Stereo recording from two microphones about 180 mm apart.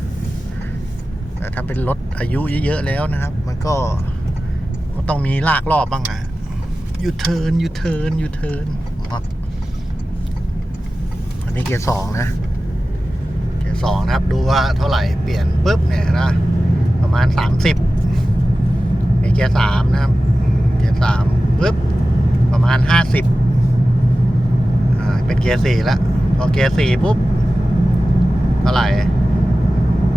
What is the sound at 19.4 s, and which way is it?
Speech, 5° left (ahead or behind).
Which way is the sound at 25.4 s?
Centre (ahead or behind).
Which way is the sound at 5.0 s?
10° left (ahead or behind).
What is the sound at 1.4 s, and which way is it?
Speech, 10° left (ahead or behind).